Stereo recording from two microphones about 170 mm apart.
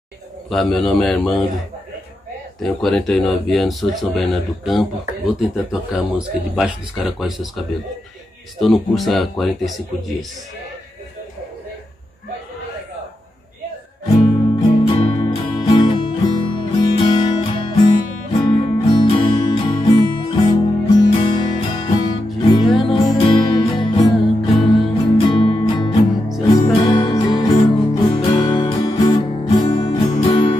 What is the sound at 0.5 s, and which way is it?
Speech, centre (ahead or behind).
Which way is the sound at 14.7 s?
30° left (ahead or behind).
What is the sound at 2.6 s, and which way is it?
Speech, centre (ahead or behind).